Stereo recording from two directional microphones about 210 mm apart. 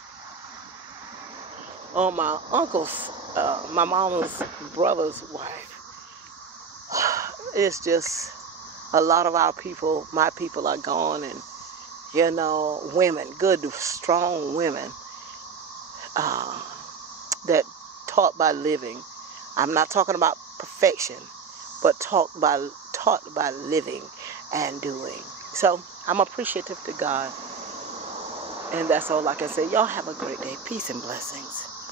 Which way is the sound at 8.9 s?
15° right (ahead or behind).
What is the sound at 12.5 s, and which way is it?
Speech, 30° right (ahead or behind).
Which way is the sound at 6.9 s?
15° right (ahead or behind).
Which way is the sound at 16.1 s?
15° right (ahead or behind).